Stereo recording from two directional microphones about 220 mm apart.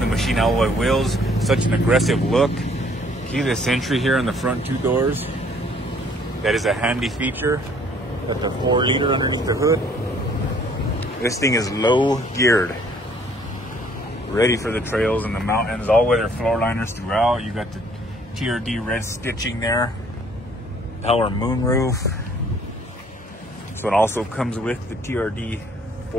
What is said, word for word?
The machine alloy wheels, such an aggressive look. Keyless entry here on the front two doors. That is a handy feature. Got the four liter underneath the hood. This thing is low geared, ready for the trails and the mountains. All weather floor liners throughout. You got the T R D red stitching there. Power moonroof. So it also comes with the T R D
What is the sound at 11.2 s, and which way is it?
Speech, 15° left (ahead or behind).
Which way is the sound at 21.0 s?
25° left (ahead or behind).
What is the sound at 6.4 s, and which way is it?
Speech, centre (ahead or behind).